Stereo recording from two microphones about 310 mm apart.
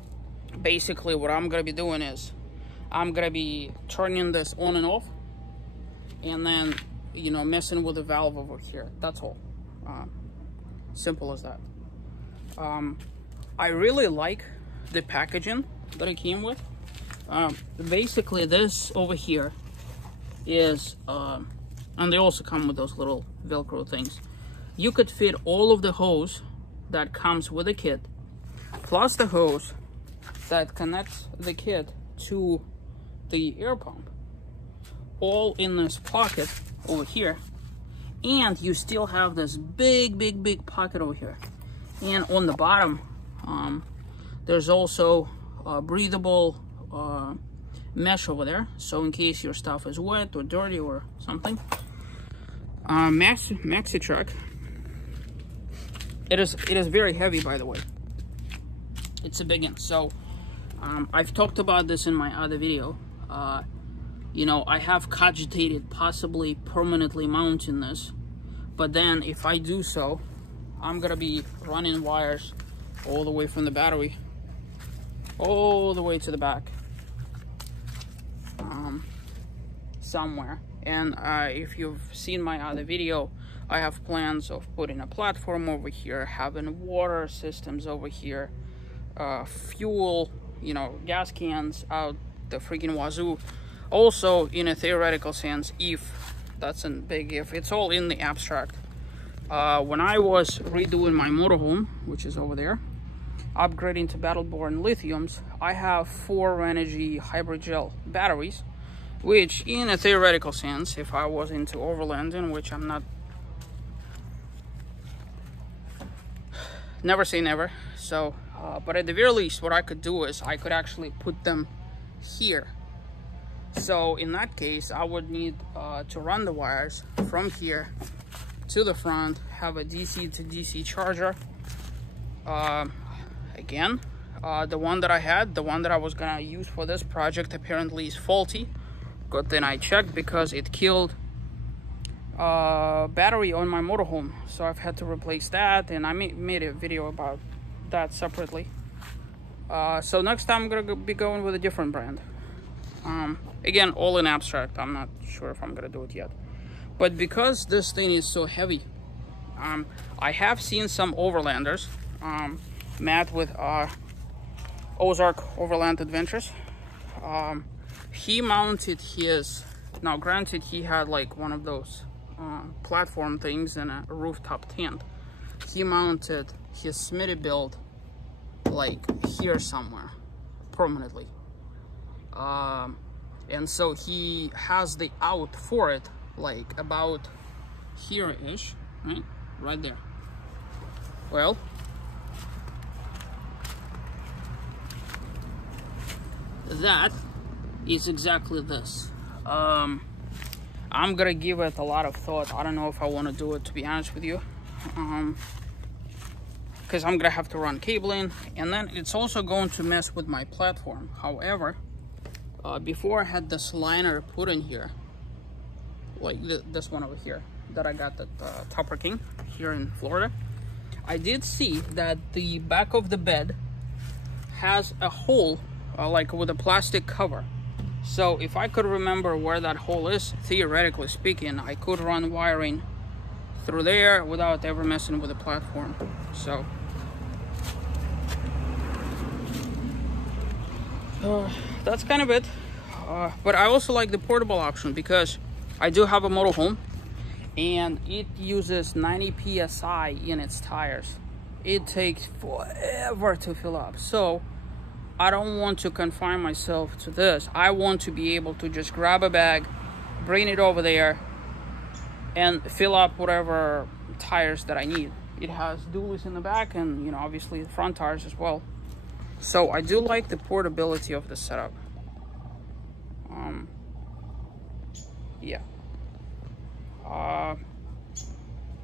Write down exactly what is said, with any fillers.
basically what I'm gonna be doing is I'm gonna be turning this on and off, and then, you know, messing with the valve over here. That's all. Uh, simple as that. Um, I really like the packaging that it came with. Um, basically, this over here is, um, and they also come with those little Velcro things. You could fit all of the hose that comes with the kit, plus the hose that connects the kit to the air pump, all in this pocket over here. And you still have this big, big, big pocket over here. And on the bottom, um, there's also a breathable uh, mesh over there. So in case your stuff is wet or dirty or something. Uh, Maxi MaxiTrack. It is, it is very heavy, by the way. It's a big one. So um, I've talked about this in my other video. Uh, you know, I have cogitated possibly permanently mounting this. But then if I do so, I'm gonna be running wires all the way from the battery all the way to the back um, somewhere. And uh, if you've seen my other video, I have plans of putting a platform over here, having water systems over here, uh, fuel, you know, gas cans out the freaking wazoo. Also, in a theoretical sense, if, that's a big if, it's all in the abstract. Uh, when I was redoing my motorhome, which is over there, upgrading to Battleborn lithiums, I have four Renogy hybrid gel batteries, which in a theoretical sense, if I was into overlanding, which I'm not, never say never, so, uh, but at the very least, what I could do is I could actually put them here. So in that case, I would need uh, to run the wires from here to the front, have a D C to D C charger. Uh, again, uh, the one that I had, the one that I was gonna use for this project apparently is faulty. Good thing I checked, because it killed uh, battery on my motorhome. So I've had to replace that, and I made, made a video about that separately. Uh, so next time I'm gonna be going with a different brand. Um, again, all in abstract. I'm not sure if I'm gonna do it yet. But because this thing is so heavy, um, I have seen some overlanders, um, Matt with uh, Ozark Overland Adventures. Um, he mounted his, now granted he had like one of those uh, platform things and a rooftop tent. He mounted his Smittybilt like here somewhere, permanently. Um, and so he has the out for it like about here-ish, right? Right there. Well, that is exactly this. Um, I'm gonna give it a lot of thought. I don't know if I want to do it, to be honest with you. Um, because I'm gonna have to run cabling, and then it's also going to mess with my platform. However, Uh, before I had this liner put in here, like th this one over here, that I got at uh, Topper King here in Florida, I did see that the back of the bed has a hole, uh, like with a plastic cover. So if I could remember where that hole is, theoretically speaking, I could run wiring through there without ever messing with the platform. So, Uh, that's kind of it. Uh, but I also like the portable option, because I do have a motorhome and it uses ninety P S I in its tires. It takes forever to fill up. So I don't want to confine myself to this. I want to be able to just grab a bag, bring it over there, and fill up whatever tires that I need. It has dualies in the back, and you know, obviously the front tires as well. So I do like the portability of the setup. Um, yeah. Uh,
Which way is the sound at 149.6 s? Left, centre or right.
Centre.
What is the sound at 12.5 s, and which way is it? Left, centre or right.
Speech, centre.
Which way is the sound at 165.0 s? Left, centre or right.
Centre.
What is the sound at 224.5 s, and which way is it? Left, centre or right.
Speech, centre.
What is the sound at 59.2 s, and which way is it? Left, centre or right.
Speech, centre.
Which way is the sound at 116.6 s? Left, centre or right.
Centre.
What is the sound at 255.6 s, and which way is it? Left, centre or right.
Speech, centre.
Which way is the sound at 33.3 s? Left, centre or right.
Centre.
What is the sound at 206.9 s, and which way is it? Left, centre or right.
Speech, centre.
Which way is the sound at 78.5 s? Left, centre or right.
Centre.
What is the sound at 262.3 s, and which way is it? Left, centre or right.
Speech, centre.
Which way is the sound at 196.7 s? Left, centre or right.
Centre.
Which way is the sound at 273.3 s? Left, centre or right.
Centre.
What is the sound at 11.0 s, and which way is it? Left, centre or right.
Speech, centre.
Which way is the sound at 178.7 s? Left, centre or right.
Centre.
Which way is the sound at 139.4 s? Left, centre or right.
Centre.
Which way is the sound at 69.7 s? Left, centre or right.
Centre.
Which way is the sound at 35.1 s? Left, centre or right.
Centre.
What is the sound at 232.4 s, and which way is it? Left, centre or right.
Vehicle, centre.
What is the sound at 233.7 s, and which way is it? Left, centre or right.
Speech, centre.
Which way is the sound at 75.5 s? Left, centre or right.
Centre.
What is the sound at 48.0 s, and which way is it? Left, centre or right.
Speech, centre.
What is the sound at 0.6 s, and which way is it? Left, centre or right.
Speech, centre.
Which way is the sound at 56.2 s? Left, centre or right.
Centre.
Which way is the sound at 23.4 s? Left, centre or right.
Centre.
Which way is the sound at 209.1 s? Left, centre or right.
Centre.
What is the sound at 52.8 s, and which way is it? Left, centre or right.
Speech, centre.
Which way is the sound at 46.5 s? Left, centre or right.
Centre.